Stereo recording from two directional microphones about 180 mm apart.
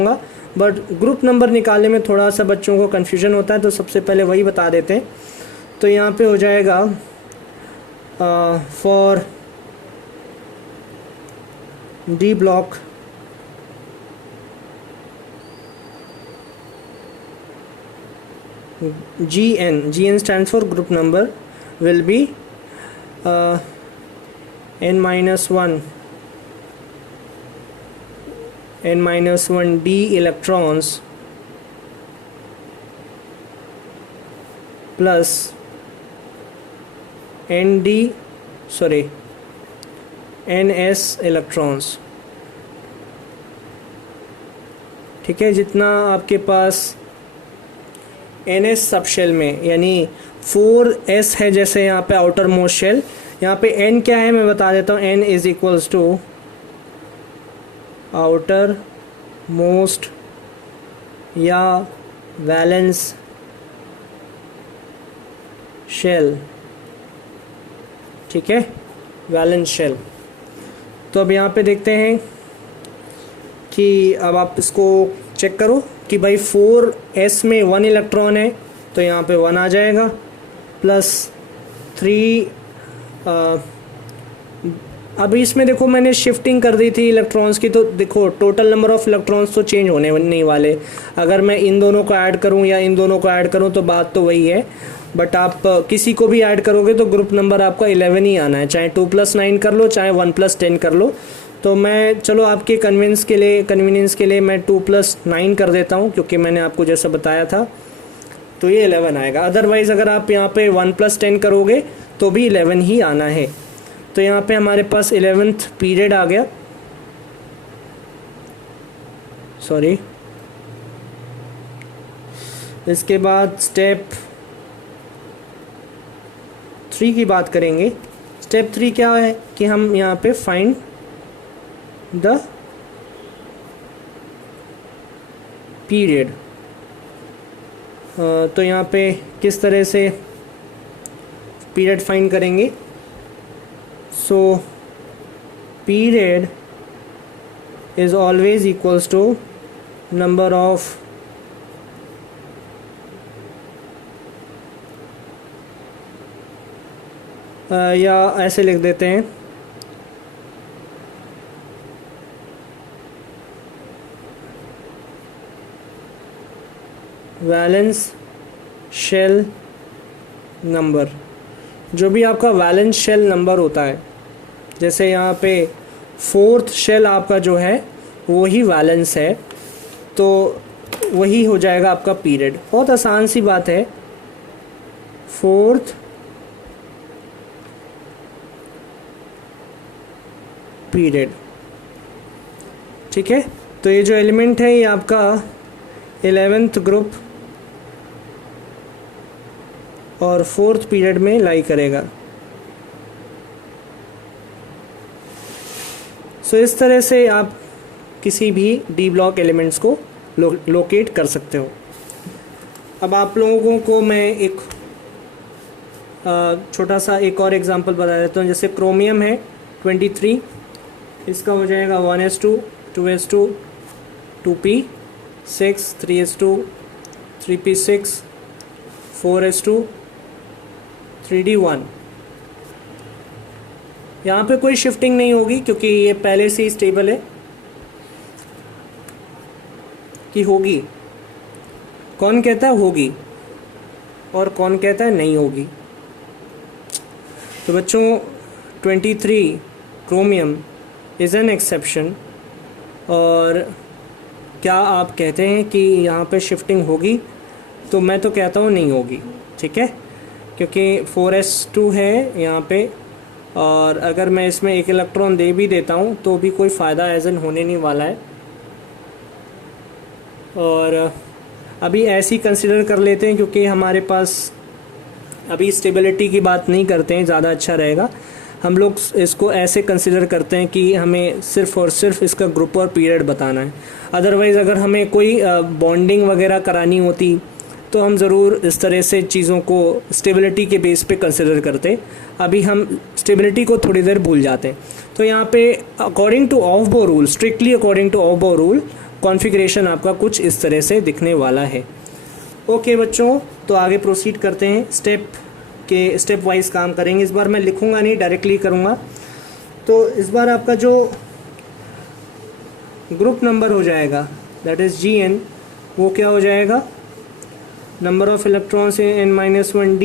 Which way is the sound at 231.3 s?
60° left (ahead or behind).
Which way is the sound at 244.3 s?
60° left (ahead or behind).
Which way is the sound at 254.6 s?
60° left (ahead or behind).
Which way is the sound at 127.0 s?
65° left (ahead or behind).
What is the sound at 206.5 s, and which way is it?
Speech, 60° left (ahead or behind).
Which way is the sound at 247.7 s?
60° left (ahead or behind).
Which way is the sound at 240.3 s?
55° left (ahead or behind).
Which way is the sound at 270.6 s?
55° left (ahead or behind).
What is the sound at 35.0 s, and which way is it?
Speech, 60° left (ahead or behind).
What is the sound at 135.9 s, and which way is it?
Speech, 60° left (ahead or behind).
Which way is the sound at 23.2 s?
60° left (ahead or behind).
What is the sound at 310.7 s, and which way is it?
Speech, 55° left (ahead or behind).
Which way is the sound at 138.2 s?
60° left (ahead or behind).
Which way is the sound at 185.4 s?
60° left (ahead or behind).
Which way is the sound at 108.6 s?
50° left (ahead or behind).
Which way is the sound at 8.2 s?
65° left (ahead or behind).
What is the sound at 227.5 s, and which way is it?
Speech, 60° left (ahead or behind).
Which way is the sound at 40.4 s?
60° left (ahead or behind).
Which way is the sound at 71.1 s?
60° left (ahead or behind).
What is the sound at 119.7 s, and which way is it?
Speech, 50° left (ahead or behind).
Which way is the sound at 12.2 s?
65° left (ahead or behind).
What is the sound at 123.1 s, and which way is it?
Speech, 65° left (ahead or behind).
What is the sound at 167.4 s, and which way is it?
Speech, 60° left (ahead or behind).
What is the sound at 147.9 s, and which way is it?
Speech, 60° left (ahead or behind).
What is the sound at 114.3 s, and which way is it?
Speech, 55° left (ahead or behind).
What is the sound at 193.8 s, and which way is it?
Speech, 65° left (ahead or behind).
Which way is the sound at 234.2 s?
55° left (ahead or behind).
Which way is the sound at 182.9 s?
55° left (ahead or behind).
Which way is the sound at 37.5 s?
60° left (ahead or behind).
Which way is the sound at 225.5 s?
60° left (ahead or behind).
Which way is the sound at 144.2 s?
65° left (ahead or behind).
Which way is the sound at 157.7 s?
60° left (ahead or behind).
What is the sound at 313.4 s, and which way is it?
Speech, 65° left (ahead or behind).